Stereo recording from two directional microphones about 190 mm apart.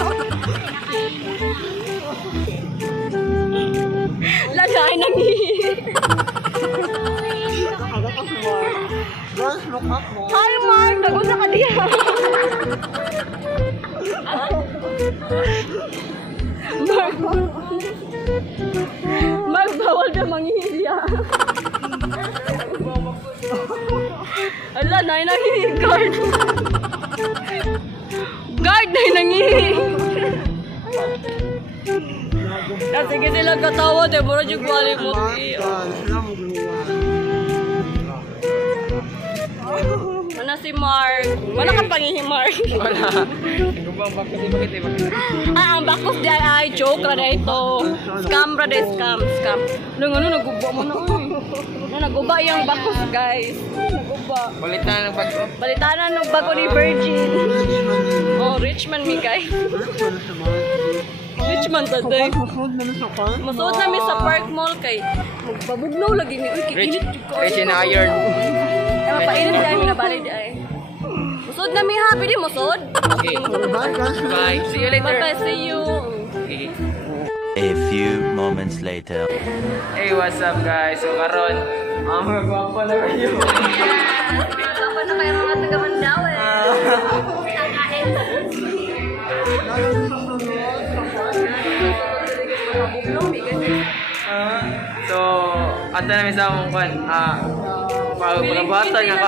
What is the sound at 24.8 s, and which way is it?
A woman's voice, 10° right (ahead or behind).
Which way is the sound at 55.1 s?
5° right (ahead or behind).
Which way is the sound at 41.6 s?
10° left (ahead or behind).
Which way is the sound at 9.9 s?
20° right (ahead or behind).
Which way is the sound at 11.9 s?
Centre (ahead or behind).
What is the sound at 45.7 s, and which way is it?
Music, 35° left (ahead or behind).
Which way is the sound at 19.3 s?
5° right (ahead or behind).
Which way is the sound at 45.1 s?
20° left (ahead or behind).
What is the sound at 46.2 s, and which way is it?
A woman's voice, 25° left (ahead or behind).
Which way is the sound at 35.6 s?
Centre (ahead or behind).